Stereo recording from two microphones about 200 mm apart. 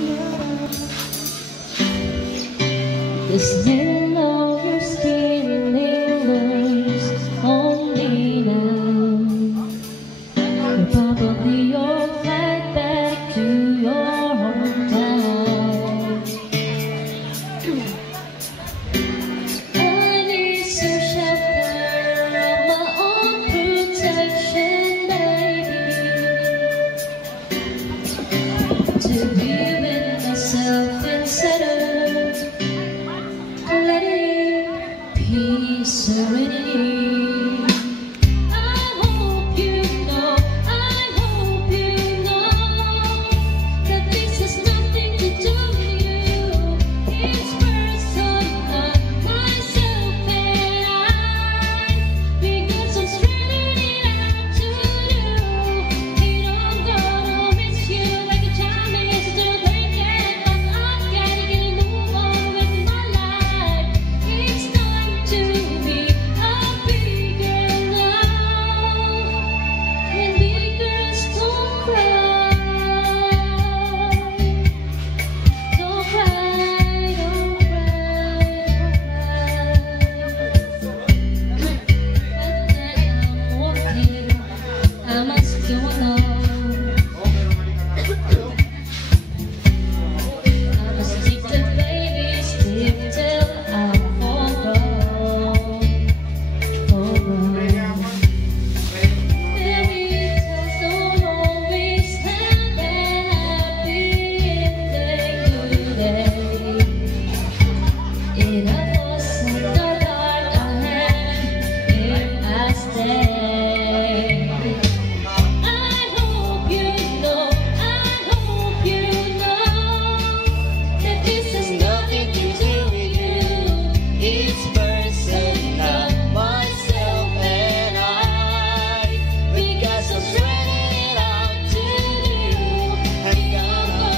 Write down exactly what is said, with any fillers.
This yellow your skin lingers on me now. You're probably your flight back to your hometown. I need some shelter of my own protection, baby, to be with myself and settle. Peace, serenity. I hope you know, I hope you know that this has nothing to do with you. It's personal, myself and I, because I'm straining it out to you. You know I'm gonna miss you like a child misses to a blanket, but I gotta get a move on with my life. It's not to be a big girl now, and big girls don't cry, don't cry, don't cry, don't cry. At night I'm walking, I must go alone. I must keep the baby still till I'm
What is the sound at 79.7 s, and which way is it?
Music, 45° left (ahead or behind).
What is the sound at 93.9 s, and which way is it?
Music, 45° left (ahead or behind).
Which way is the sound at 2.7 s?
35° left (ahead or behind).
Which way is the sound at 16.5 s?
40° left (ahead or behind).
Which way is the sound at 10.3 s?
20° left (ahead or behind).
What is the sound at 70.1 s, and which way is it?
Music, 50° left (ahead or behind).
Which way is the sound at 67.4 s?
50° left (ahead or behind).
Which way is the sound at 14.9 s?
25° left (ahead or behind).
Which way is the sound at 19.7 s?
50° left (ahead or behind).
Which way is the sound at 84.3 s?
45° left (ahead or behind).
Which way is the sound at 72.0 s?
50° left (ahead or behind).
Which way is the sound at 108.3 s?
45° left (ahead or behind).